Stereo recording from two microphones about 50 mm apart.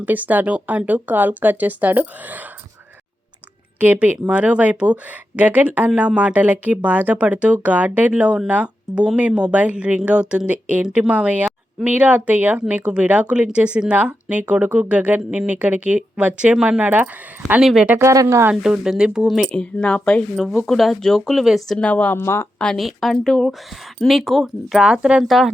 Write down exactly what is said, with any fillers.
పంపిస్తాను అంటూ call cut చేస్తాడు కేపీ. మరోవైపు గగన్ అన్న మాటలకి బాధపడుతూ గార్డెన్లో ఉన్న భూమి మొబైల్ రింగ్ అవుతుంది. ఏంటి మావయ్య? మీరా అత్తయ్య నీకు విడాకులు ఇచ్చేసిందా? నీ కొడుకు గగన్ నిన్నిక్కడికి వచ్చేయమన్నాడా అని వెటకారంగా అంటూ ఉంటుంది భూమి. నాపై నువ్వు కూడా జోకులు వేస్తున్నావా అమ్మా అని అంటూ, నీకు రాత్రంతా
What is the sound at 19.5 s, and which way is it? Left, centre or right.
Speech, left.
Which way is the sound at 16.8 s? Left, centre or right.
Right.